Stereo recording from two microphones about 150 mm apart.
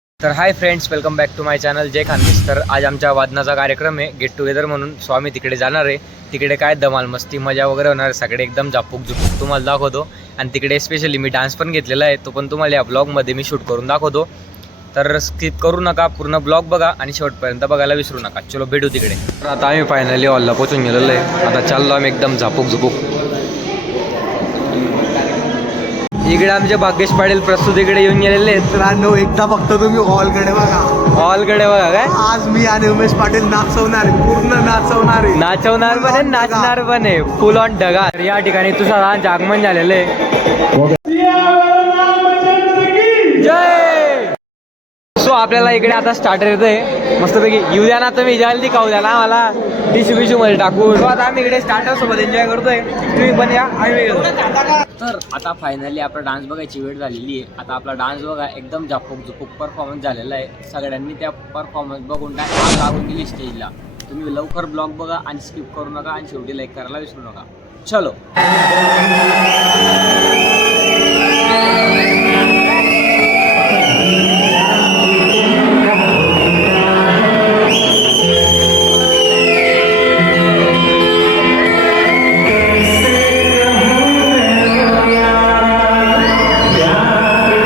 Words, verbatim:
तर hi friends, welcome back to my channel जय खानदेश. तर आज आमच्या वादनाचा कार्यक्रम आहे, गेट टुगेदर म्हणून. सो आम्ही तिकडे जाणार आहे. तिकडे काय धमाल मस्ती मजा वगैरे होणार आहे. सगळे एकदम झापूक झुपूक तुम्हाला दाखवतो. आणि तिकडे स्पेशली मी डान्स पण घेतलेला आहे, तो पण तुम्हाला या ब्लॉगमध्ये मी शूट करून दाखवतो. तर स्किप करू नका, पूर्ण ब्लॉग बघा आणि शेवटपर्यंत बघायला विसरू नका. चलो भेटू तिकडे. तर आता आम्ही फायनली हॉलला पोहोचून गेलेलो आहे. आता चाललो आम्ही एकदम झापूक झुपूक. इकडे आमचे भाग्येश पाटील प्रस्तुत इकडे येऊन गेलेले आहेत. मित्रांनो एकदा फक्त तुम्ही हॉलकडे बघा, हॉलकडे बघा. काय आज मी आणि उमेश पाटील नाचवणार, पूर्ण नाचवणार आहे. नाचवणार पण आहे, नाचणार पण आहे, फुल ऑन ढगा. या ठिकाणी तुझं आगमन झालेलं आहे. जय. सो आपल्याला इकडे आता स्टार्टर येतोय मस्तपैकी. येऊ द्या ना तुम्ही, जल्दी खाऊ द्या ना मला टिशू बिशू मध्ये टाकून. आता आम्ही इकडे स्टार्टर सोबत एन्जॉय करतोय. तुम्ही पण या, आम्ही गेलो. तर आता फायनली आपला डान्स बघायची वेळ झालेली आहे. आता आपला डान्स बघा, एकदम झापूक झुपूक परफॉर्मन्स झालेला आहे. सगळ्यांनी त्या परफॉर्मन्स बघून काय आग लागून गेली स्टेजला. तुम्ही लवकर ब्लॉग बघा आणि स्किप करू नका आणि शेवटी लाईक करायला विसरू नका. चलो.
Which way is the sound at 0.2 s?
Centre (ahead or behind).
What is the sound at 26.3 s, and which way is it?
Speech, centre (ahead or behind).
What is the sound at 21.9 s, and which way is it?
Speech, 5° left (ahead or behind).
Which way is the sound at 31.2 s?
5° left (ahead or behind).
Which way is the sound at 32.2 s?
25° left (ahead or behind).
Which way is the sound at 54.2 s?
35° left (ahead or behind).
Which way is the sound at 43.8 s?
Centre (ahead or behind).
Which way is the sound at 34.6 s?
10° left (ahead or behind).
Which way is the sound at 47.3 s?
10° right (ahead or behind).